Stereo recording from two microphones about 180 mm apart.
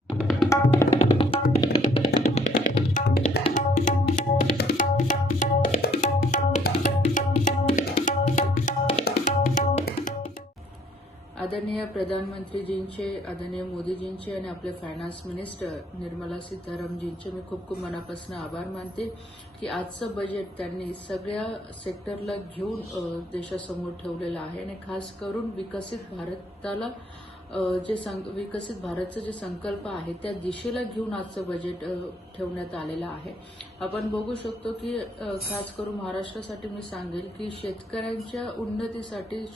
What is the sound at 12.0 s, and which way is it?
Speech, 30° left (ahead or behind).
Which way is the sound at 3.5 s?
45° left (ahead or behind).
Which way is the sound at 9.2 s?
45° left (ahead or behind).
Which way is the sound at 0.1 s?
20° left (ahead or behind).